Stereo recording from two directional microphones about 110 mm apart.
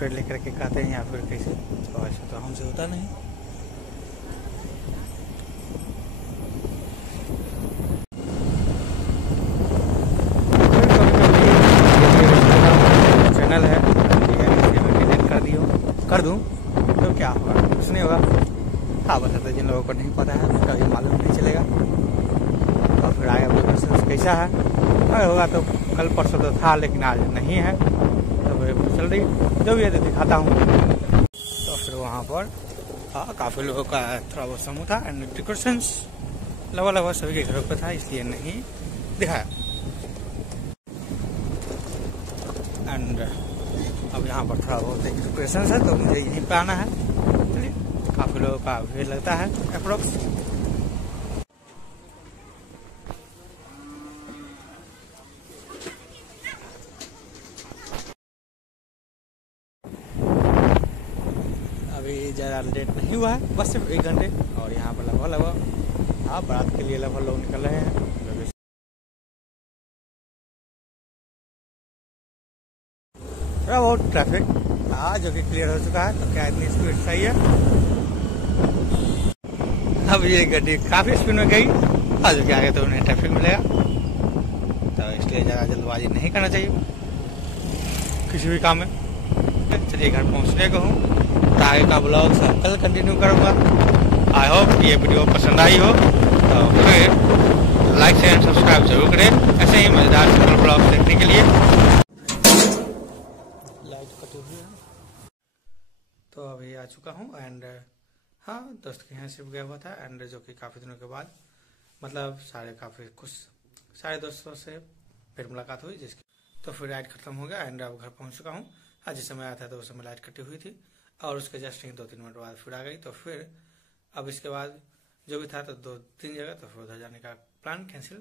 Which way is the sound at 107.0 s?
20° left (ahead or behind).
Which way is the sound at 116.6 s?
15° left (ahead or behind).